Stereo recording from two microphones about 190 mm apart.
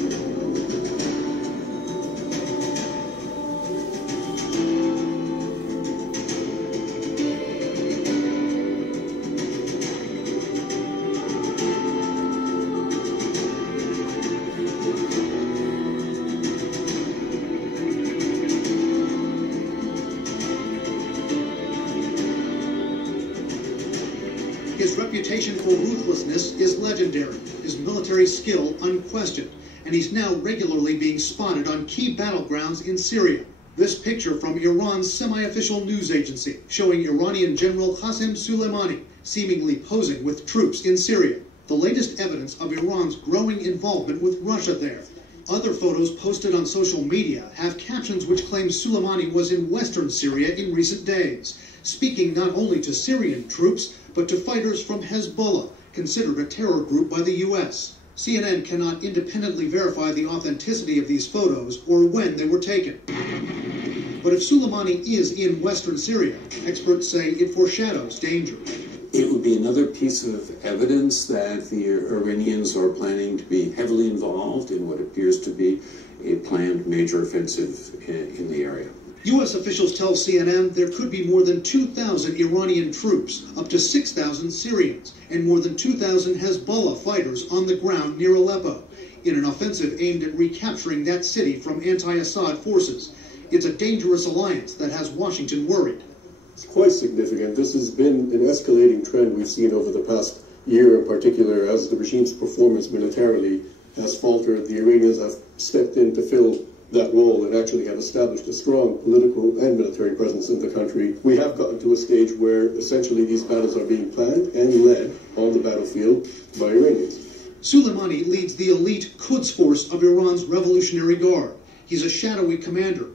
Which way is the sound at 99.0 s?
65° left (ahead or behind).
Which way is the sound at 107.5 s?
65° left (ahead or behind).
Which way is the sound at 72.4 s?
65° left (ahead or behind).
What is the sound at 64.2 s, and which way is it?
A man's voice, 65° left (ahead or behind).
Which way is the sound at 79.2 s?
65° left (ahead or behind).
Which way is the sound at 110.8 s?
60° left (ahead or behind).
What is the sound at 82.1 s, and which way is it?
A man's voice, 60° left (ahead or behind).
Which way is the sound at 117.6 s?
65° left (ahead or behind).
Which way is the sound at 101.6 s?
65° left (ahead or behind).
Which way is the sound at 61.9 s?
65° left (ahead or behind).